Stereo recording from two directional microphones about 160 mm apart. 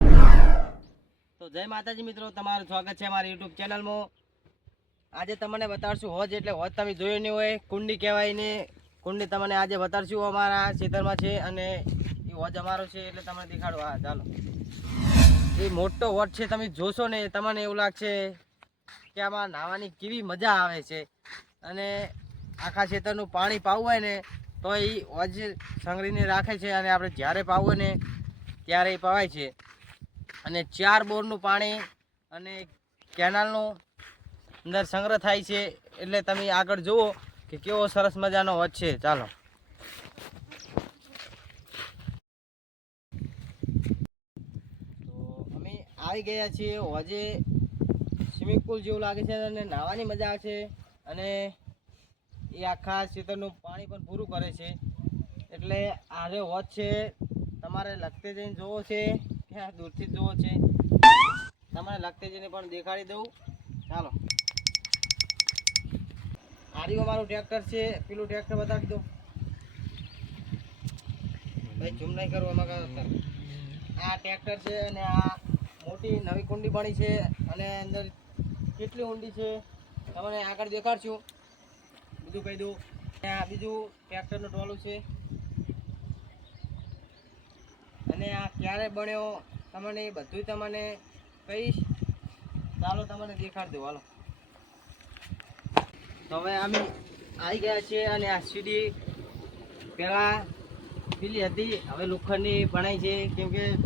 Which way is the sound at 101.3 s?
10° left (ahead or behind).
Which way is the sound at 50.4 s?
10° right (ahead or behind).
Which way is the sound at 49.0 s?
45° right (ahead or behind).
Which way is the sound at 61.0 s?
Centre (ahead or behind).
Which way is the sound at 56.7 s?
5° left (ahead or behind).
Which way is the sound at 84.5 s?
5° left (ahead or behind).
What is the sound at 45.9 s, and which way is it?
Speech, 45° right (ahead or behind).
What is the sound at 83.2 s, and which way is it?
Speech, 10° right (ahead or behind).